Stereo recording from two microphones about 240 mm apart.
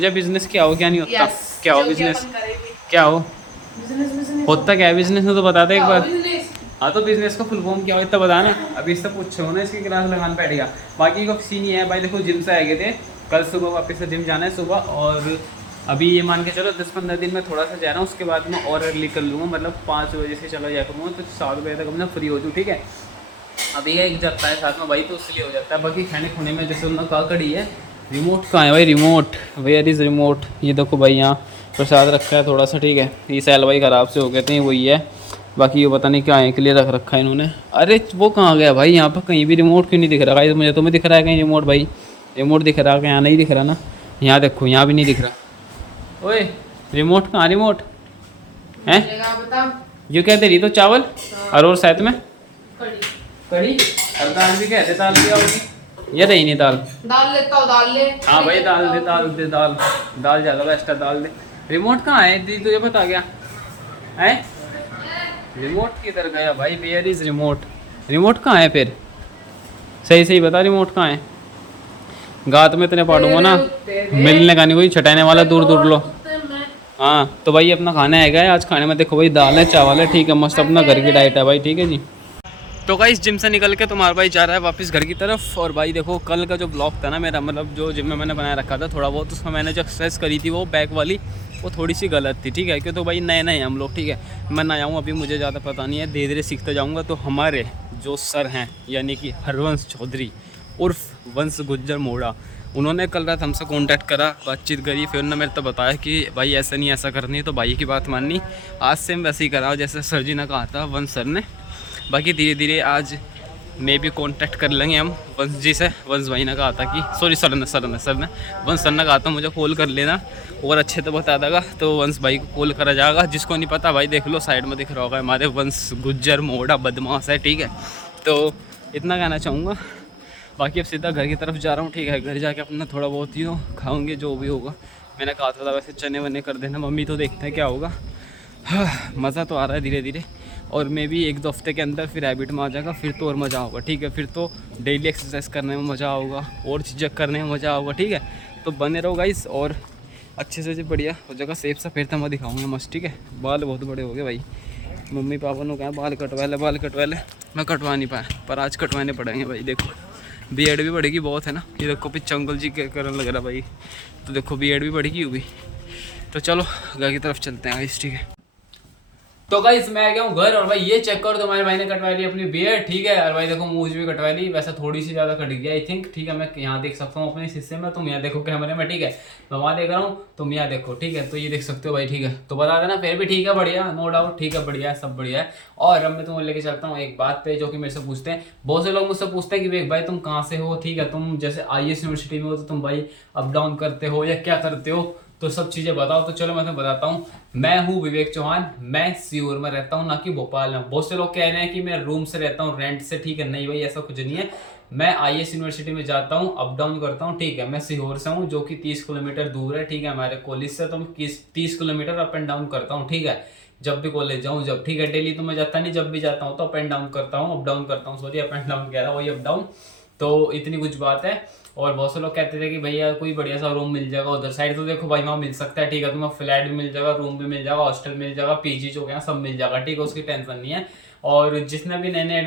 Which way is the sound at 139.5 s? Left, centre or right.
Centre.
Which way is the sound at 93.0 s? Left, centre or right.
Centre.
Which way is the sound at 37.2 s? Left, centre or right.
Left.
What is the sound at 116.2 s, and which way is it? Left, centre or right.
Speech, centre.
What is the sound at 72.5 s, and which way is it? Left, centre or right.
Speech, centre.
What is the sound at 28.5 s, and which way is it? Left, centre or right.
Speech, centre.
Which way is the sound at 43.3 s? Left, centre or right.
Centre.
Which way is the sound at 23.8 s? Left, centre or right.
Centre.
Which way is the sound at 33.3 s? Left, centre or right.
Centre.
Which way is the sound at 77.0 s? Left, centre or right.
Centre.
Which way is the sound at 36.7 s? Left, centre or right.
Centre.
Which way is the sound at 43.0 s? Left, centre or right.
Right.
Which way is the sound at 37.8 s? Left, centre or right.
Centre.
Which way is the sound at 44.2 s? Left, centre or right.
Centre.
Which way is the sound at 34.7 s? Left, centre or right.
Right.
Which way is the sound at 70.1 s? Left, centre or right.
Centre.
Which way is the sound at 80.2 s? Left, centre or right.
Centre.